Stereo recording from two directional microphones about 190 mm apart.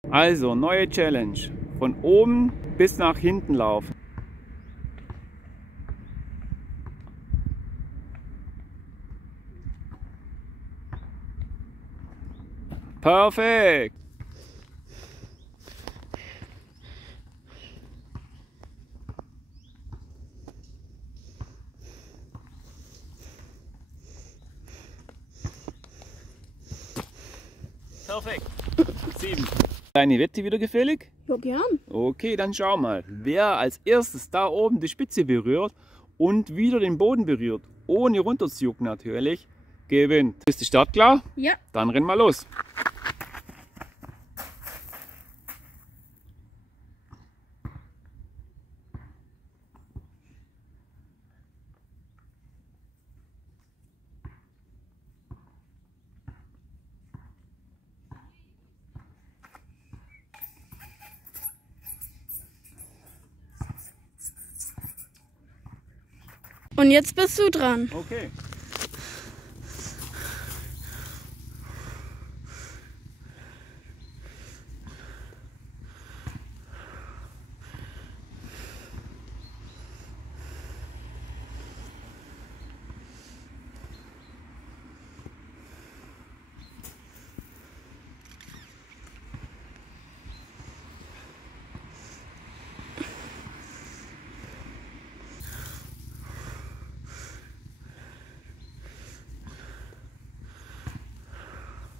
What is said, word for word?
Also, neue Challenge. Von oben bis nach hinten laufen. Perfekt! Perfekt! Sieben. Deine Wette wieder gefällig? Ja, gern. Okay, dann schau mal. Wer als erstes da oben die Spitze berührt und wieder den Boden berührt, ohne runter zu jucken natürlich, gewinnt. Ist die Start klar? Ja. Dann rennen wir los. Und jetzt bist du dran. Okay.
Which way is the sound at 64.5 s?
Centre (ahead or behind).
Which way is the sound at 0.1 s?
10° right (ahead or behind).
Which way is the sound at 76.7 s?
15° right (ahead or behind).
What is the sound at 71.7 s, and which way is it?
Vehicle, 20° right (ahead or behind).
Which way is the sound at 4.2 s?
20° right (ahead or behind).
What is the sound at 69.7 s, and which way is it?
Snort, centre (ahead or behind).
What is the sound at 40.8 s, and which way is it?
Speech, centre (ahead or behind).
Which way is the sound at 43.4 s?
5° right (ahead or behind).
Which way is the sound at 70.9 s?
10° right (ahead or behind).